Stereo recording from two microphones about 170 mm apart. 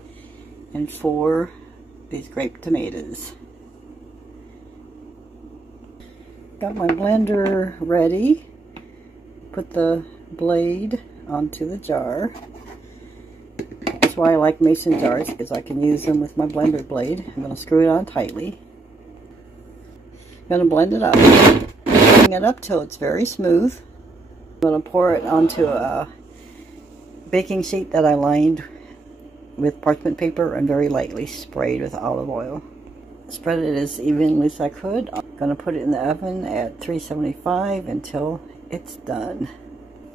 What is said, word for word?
and four these grape tomatoes. Got my blender ready. Put the blade onto the jar. That's why I like mason jars, because I can use them with my blender blade. I'm going to screw it on tightly. I'm going to blend it up. Bring it up till it's very smooth. I'm going to pour it onto a baking sheet that I lined with parchment paper and very lightly sprayed with olive oil. Spread it as evenly as I could. I'm going to put it in the oven at three seventy-five until it's done.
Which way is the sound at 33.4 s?
Centre (ahead or behind).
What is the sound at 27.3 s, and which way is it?
Speech, centre (ahead or behind).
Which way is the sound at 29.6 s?
5° left (ahead or behind).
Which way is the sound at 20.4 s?
15° left (ahead or behind).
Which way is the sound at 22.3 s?
15° left (ahead or behind).